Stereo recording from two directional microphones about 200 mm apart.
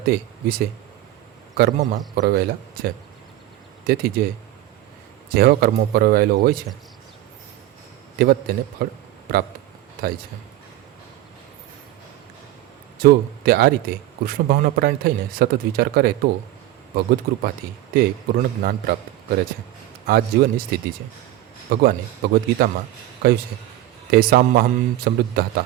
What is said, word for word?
તે વિશે કર્મમાં પરોવાયેલા છે. તેથી જે જેવા કર્મો પરોવાયેલો હોય છે તેવા જ તેને ફળ પ્રાપ્ત થાય છે. જો તે આ રીતે કૃષ્ણ ભાવના પરાયણ થઈને સતત વિચાર કરે તો ભગવદ્ કૃપાથી તે પૂર્ણ જ્ઞાન પ્રાપ્ત કરે છે. આ જ જીવનની સ્થિતિ છે. ભગવાને ભગવદ્ ગીતામાં કહ્યું છે, તેસામહં સમૃદ્ધ હતા.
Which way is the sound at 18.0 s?
50° right (ahead or behind).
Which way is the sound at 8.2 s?
50° right (ahead or behind).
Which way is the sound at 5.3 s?
50° right (ahead or behind).